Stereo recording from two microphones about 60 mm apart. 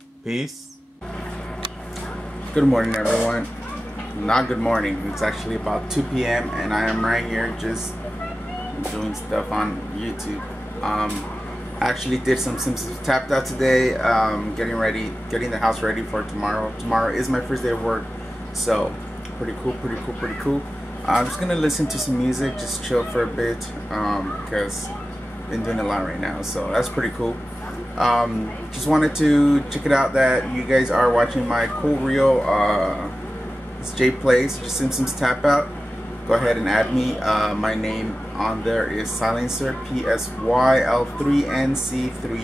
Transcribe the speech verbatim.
Peace. Good morning, everyone. Not good morning. It's actually about two P M and I am right here just doing stuff on YouTube. Um, actually did some Simpsons Tapped Out today. Um, getting ready, getting the house ready for tomorrow. Tomorrow is my first day of work, so pretty cool, pretty cool, pretty cool. I'm just gonna listen to some music, just chill for a bit, um, because I've been doing a lot right now, so that's pretty cool. Um, just wanted to check it out that you guys are watching my cool reel. Uh, it's Jay Plays, just Simpsons Tap Out. Go ahead and add me. Uh, my name on there is Silencer P S Y L three N C three.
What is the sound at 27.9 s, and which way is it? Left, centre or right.
Speech, centre.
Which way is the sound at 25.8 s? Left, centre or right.
Centre.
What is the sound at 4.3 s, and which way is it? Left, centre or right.
Speech, centre.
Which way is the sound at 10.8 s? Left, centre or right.
Centre.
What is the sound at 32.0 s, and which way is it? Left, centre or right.
A man's voice, centre.